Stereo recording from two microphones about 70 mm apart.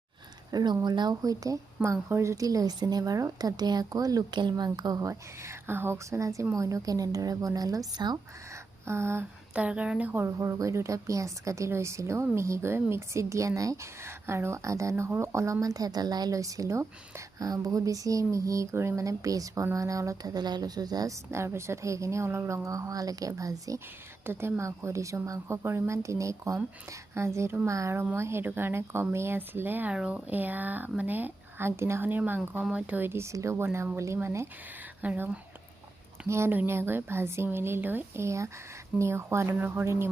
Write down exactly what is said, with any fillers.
ৰঙালাও সৈতে মাংসৰ জুতি লৈছেনে বাৰু, তাতে আকৌ লোকেল মাংস হয়। আহকচোন আজি মইনো কেনেদৰে বনালোঁ চাওঁ। তাৰ কাৰণে সৰু সৰুকৈ দুটা পিঁয়াজ কাটি লৈছিলোঁ, মিহিকৈ মিক্সিত দিয়া নাই, আৰু আদা নহৰু অলপমান থেতেলাই লৈছিলোঁ। বহুত বেছি মিহি কৰি মানে পেষ্ট বনোৱা নাই, অলপ থেতেলাই লৈছোঁ জাষ্ট। তাৰপিছত সেইখিনি অলপ ৰঙা হোৱালৈকে ভাজি তাতে মাংস দিছোঁ। মাংসৰ পৰিমাণ তেনেই কম, যিহেতু মা আৰু মই সেইটো কাৰণে কমেই আছিলে। আৰু এয়া মানে আগদিনাখনিৰ মাংস মই থৈ দিছিলোঁ বনাম বুলি মানে, আৰু এয়া ধুনীয়াকৈ ভাজি মেলি লৈ এয়া সোৱাদ অনুসৰি নিমখ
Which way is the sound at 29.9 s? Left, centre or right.
Centre.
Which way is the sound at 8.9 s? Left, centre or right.
Right.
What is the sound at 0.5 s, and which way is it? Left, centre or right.
Speech, right.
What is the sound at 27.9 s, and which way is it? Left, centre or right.
Speech, right.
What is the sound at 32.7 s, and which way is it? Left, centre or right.
Speech, centre.